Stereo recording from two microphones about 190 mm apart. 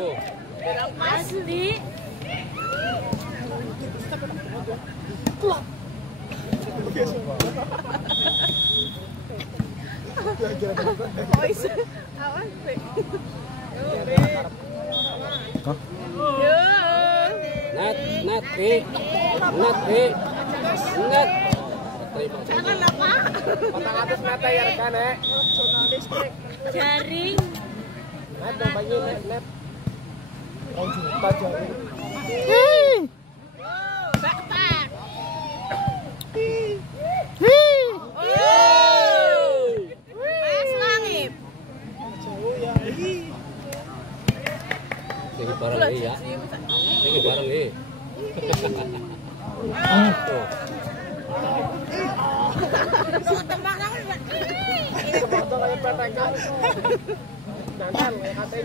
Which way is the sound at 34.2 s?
55° right (ahead or behind).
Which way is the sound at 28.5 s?
60° right (ahead or behind).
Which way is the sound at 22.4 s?
55° right (ahead or behind).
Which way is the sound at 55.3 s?
40° right (ahead or behind).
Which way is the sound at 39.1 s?
55° right (ahead or behind).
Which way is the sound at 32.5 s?
25° left (ahead or behind).